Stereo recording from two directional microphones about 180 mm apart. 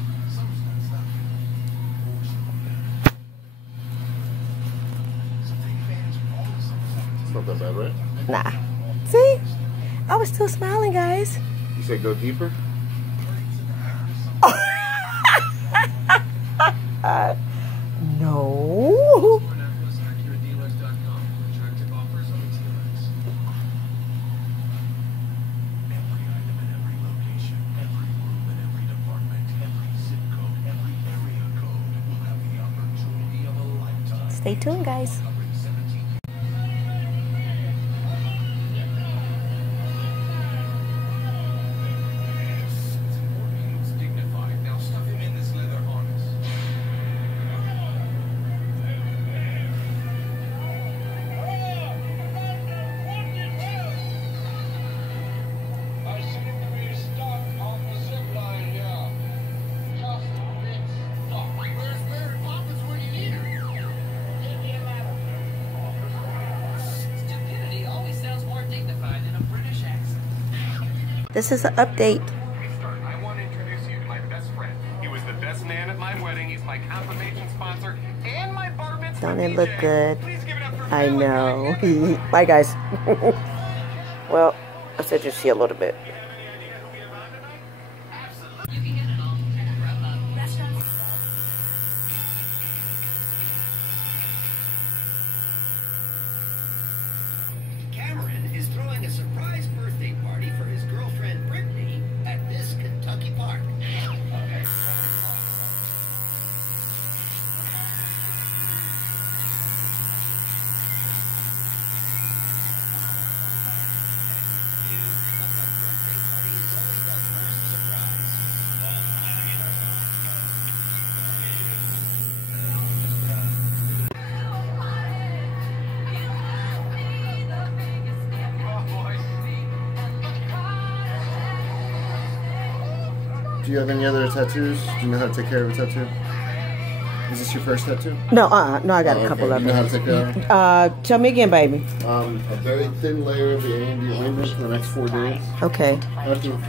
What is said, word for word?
It's not that bad, right? Nah. See? I was still smiling, guys. You said go deeper? uh, no. Stay tuned, guys. This is an update. I want to introduce you to my best friend. He was the best man at my wedding. He's my confirmation sponsor and my bar mitzvah. Don't it look good? I know. Bye, guys. Well, I said you see a little bit. Cameron is throwing a surprise birthday party for his girlfriend Brittany at this Kentucky park. Okay. Do you have any other tattoos? Do you know how to take care of a tattoo? Is this your first tattoo? No, uh, no, I got oh, a couple okay. of them. You know how to take care of them? Uh, tell me again, baby. Um, a very thin layer of the A and D ointment for the next four days. Okay. After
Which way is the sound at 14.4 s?
Centre (ahead or behind).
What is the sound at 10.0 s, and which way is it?
Speech, 5° left (ahead or behind).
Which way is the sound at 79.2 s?
25° right (ahead or behind).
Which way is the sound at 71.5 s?
15° right (ahead or behind).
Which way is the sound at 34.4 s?
Centre (ahead or behind).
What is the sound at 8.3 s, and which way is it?
Speech, centre (ahead or behind).